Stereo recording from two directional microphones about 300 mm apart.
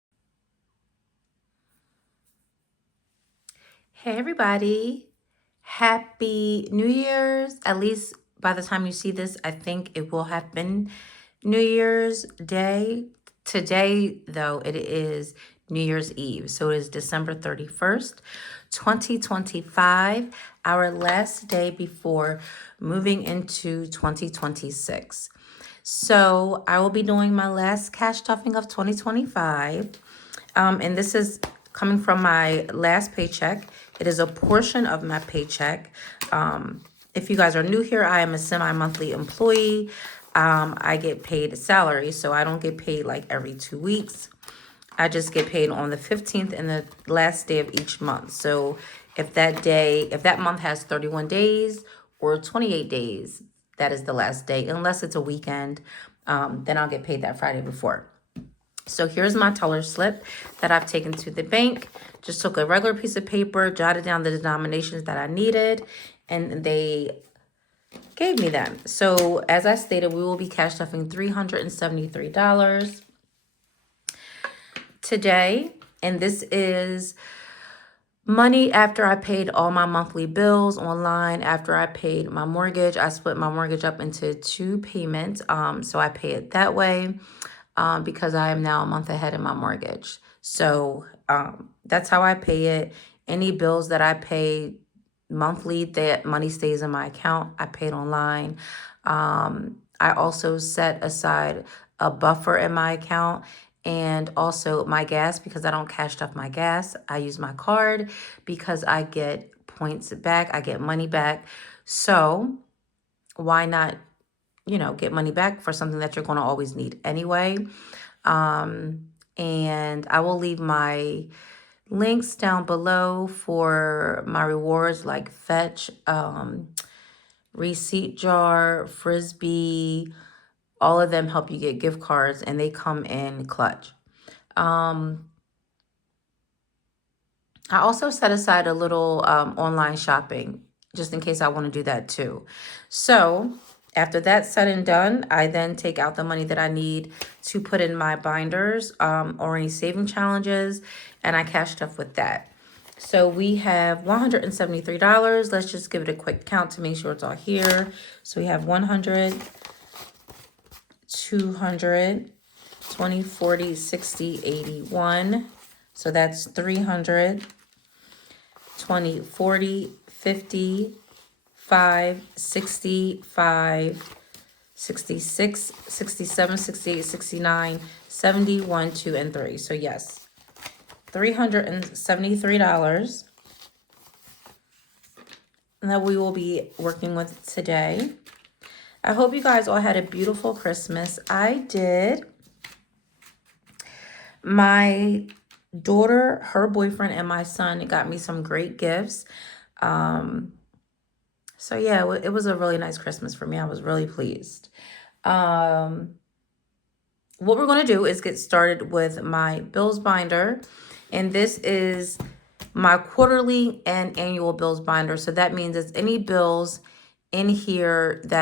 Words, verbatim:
Hey everybody, happy New Year's. At least by the time you see this, I think it will have been New Year's Day. Today, though, it is New Year's Eve. So it is December thirty-first, twenty twenty-five, our last day before moving into twenty twenty-six. So I will be doing my last cash stuffing of twenty twenty-five. Um, and this is coming from my last paycheck. It is a portion of my paycheck. Um, if you guys are new here, I am a semi-monthly employee. Um, I get paid salary, so I don't get paid like every two weeks. I just get paid on the fifteenth and the last day of each month. So if that day, if that month has thirty-one days or twenty-eight days, that is the last day. Unless it's a weekend, um, then I'll get paid that Friday before. So here's my teller slip that I've taken to the bank. Just took a regular piece of paper, jotted down the denominations that I needed, and they gave me them. So as I stated, we will be cash stuffing three hundred seventy-three dollars today. And this is money after I paid all my monthly bills online. After I paid my mortgage, I split my mortgage up into two payments. Um, so I pay it that way. Um, because I am now a month ahead in my mortgage. So um, that's how I pay it. Any bills that I pay monthly, that money stays in my account. I pay it online. Um, I also set aside a buffer in my account, and also my gas, because I don't cash stuff my gas. I use my card because I get points back. I get money back. So why not, you know, get money back for something that you're going to always need anyway. Um, and I will leave my links down below for my rewards like Fetch, um, Receipt Jar, Frisbee. All of them help you get gift cards, and they come in clutch. Um, I also set aside a little um, online shopping just in case I want to do that too. So after that's said and done, I then take out the money that I need to put in my binders um, or any saving challenges, and I cash stuff with that. So we have one hundred seventy-three dollars. Let's just give it a quick count to make sure it's all here. So we have one hundred, two hundred, twenty, forty, sixty, eighty-one. So that's three hundred, twenty, forty, fifty, five, sixty-five, sixty-six, sixty-seven, sixty-eight, sixty-nine, seventy, one, two, and three. So yes, three hundred seventy-three dollars that we will be working with today. I hope you guys all had a beautiful Christmas. I did. My daughter, her boyfriend, and my son got me some great gifts. Um... So yeah, it was a really nice Christmas for me. I was really pleased. Um, what we're going to do is get started with my bills binder. And this is my quarterly and annual bills binder. So that means it's any bills in here that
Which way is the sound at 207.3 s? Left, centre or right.
Centre.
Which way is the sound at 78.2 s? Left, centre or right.
Centre.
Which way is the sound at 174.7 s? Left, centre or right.
Centre.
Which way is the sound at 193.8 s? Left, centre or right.
Centre.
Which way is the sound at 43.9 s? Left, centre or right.
Centre.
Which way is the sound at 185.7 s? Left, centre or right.
Centre.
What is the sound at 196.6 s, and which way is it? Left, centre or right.
Speech, centre.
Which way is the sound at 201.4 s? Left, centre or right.
Centre.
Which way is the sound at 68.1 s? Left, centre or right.
Centre.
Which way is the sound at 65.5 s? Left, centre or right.
Centre.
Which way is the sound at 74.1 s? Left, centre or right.
Centre.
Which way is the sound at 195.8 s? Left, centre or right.
Centre.